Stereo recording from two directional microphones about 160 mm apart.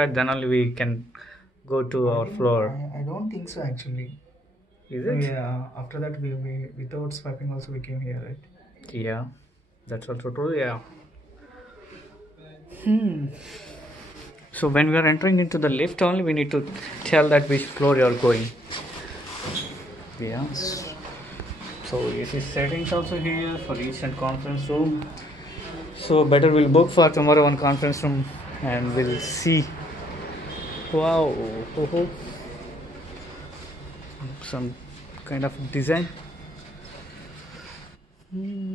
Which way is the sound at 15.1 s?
20° left (ahead or behind).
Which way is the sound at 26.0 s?
35° left (ahead or behind).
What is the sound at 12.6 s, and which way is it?
Speech, 10° right (ahead or behind).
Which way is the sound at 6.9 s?
15° left (ahead or behind).